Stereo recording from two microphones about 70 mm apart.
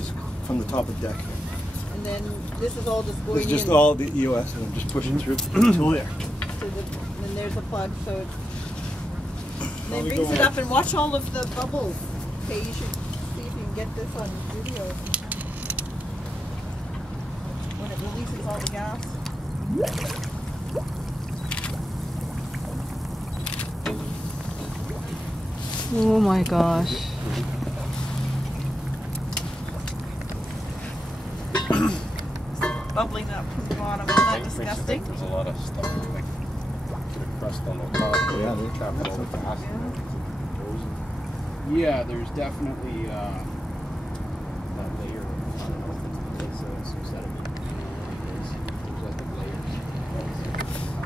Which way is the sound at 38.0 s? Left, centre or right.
Centre.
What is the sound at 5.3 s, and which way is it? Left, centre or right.
Speech, centre.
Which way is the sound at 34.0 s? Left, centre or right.
Centre.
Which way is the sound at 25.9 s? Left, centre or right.
Centre.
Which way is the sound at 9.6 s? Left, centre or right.
Centre.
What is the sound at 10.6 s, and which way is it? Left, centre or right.
Speech, centre.